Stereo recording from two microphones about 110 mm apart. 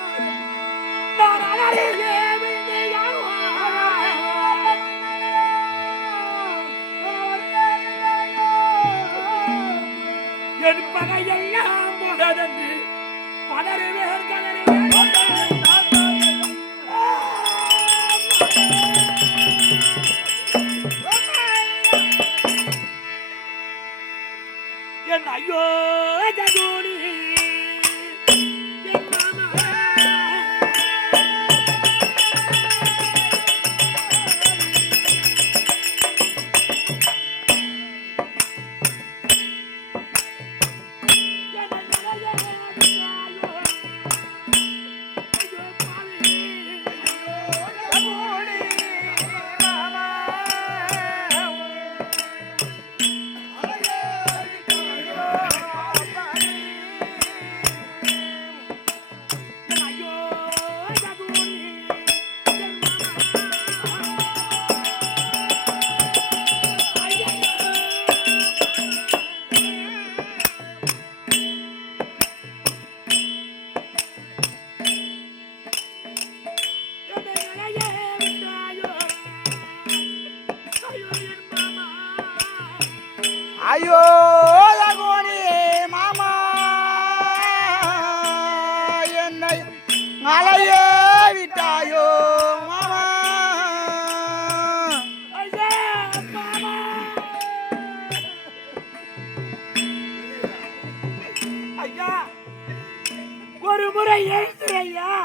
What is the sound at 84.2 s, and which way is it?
Music, 30° right (ahead or behind).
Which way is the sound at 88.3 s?
30° right (ahead or behind).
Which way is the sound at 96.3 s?
10° right (ahead or behind).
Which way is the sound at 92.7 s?
30° right (ahead or behind).